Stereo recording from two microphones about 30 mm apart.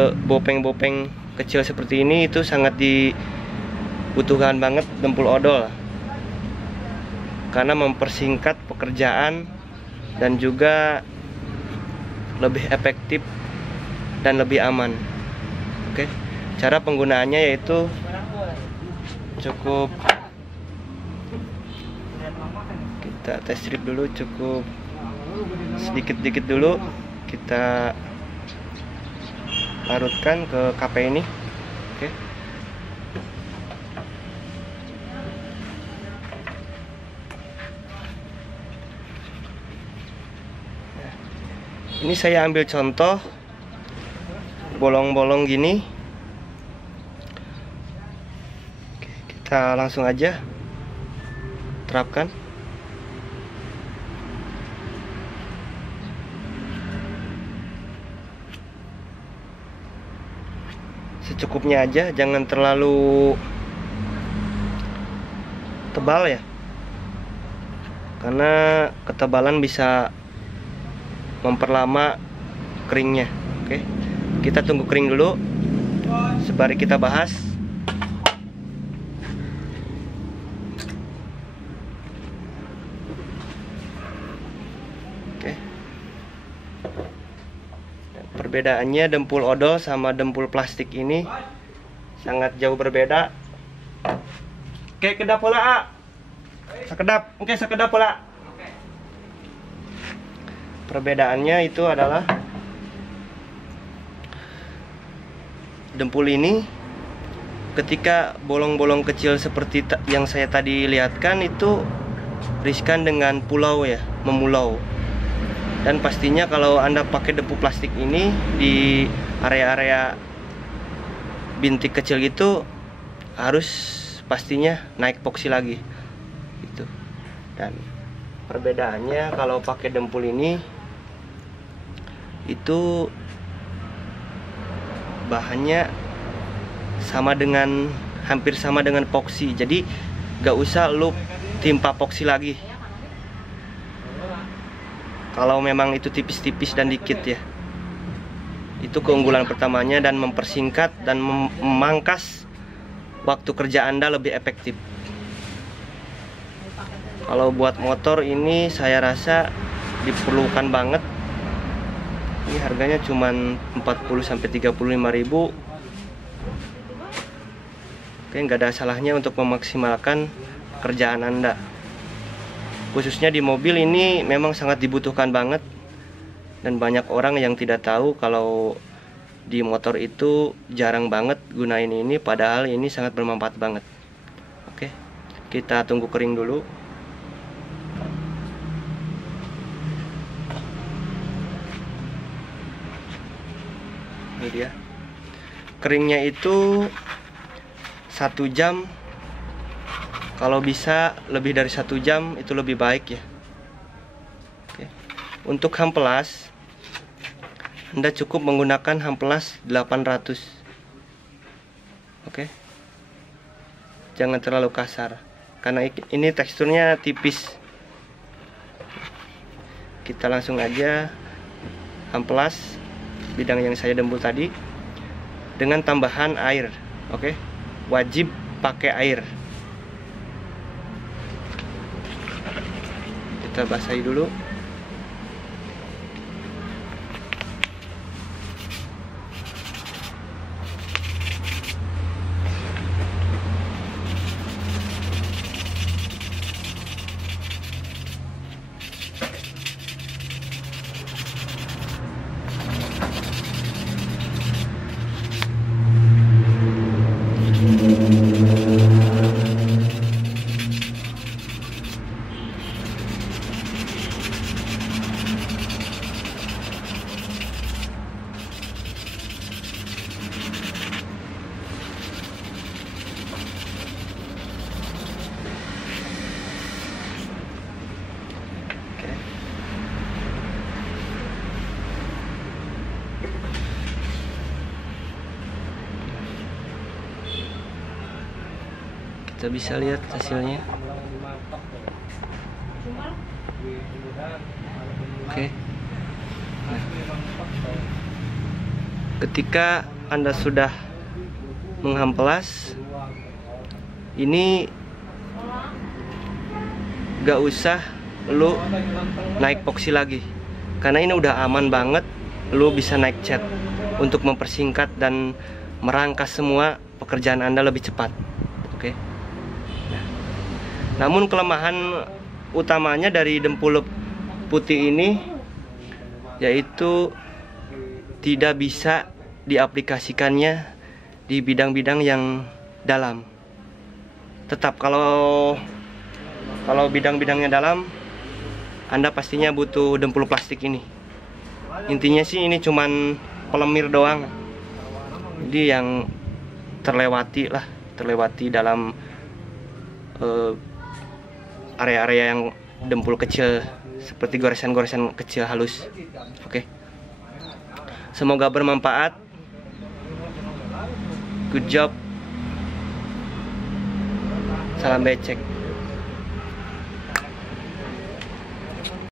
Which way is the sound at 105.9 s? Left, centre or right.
Centre.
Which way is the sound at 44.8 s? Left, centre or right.
Centre.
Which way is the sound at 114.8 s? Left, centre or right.
Centre.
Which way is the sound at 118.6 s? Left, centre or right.
Centre.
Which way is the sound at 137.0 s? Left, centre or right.
Centre.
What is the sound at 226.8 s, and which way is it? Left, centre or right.
Vehicle, centre.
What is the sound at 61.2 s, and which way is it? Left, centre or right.
Speech, centre.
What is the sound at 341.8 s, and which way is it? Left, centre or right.
Speech, centre.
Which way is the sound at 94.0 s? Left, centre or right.
Centre.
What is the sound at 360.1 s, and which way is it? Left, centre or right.
Vehicle, centre.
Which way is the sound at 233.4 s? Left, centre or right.
Centre.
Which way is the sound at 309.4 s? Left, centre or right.
Centre.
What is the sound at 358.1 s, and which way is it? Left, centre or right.
Speech, centre.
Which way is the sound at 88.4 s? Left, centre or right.
Centre.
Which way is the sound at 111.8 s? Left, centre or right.
Centre.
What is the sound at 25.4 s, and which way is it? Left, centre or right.
Speech, centre.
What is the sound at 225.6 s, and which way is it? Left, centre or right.
Speech, centre.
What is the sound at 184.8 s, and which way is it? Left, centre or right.
Speech, centre.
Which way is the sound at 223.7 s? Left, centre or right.
Centre.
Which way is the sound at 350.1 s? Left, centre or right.
Centre.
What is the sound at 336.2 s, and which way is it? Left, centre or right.
Vehicle, centre.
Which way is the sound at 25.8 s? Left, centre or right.
Centre.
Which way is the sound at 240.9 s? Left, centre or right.
Centre.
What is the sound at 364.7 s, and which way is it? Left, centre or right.
Speech, centre.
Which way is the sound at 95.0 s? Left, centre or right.
Right.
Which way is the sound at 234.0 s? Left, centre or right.
Centre.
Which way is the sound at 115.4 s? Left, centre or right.
Centre.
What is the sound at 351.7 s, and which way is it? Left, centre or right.
Speech, centre.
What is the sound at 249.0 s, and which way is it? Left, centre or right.
Rub, centre.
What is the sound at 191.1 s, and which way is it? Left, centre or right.
Vehicle, centre.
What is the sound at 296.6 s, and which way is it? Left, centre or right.
Vehicle, centre.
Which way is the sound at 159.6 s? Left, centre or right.
Centre.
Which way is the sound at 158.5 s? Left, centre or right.
Centre.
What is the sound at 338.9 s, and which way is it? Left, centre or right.
Speech, right.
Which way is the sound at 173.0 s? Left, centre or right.
Centre.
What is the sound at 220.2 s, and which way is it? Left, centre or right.
Speech, centre.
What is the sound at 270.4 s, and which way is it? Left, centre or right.
Sanding, centre.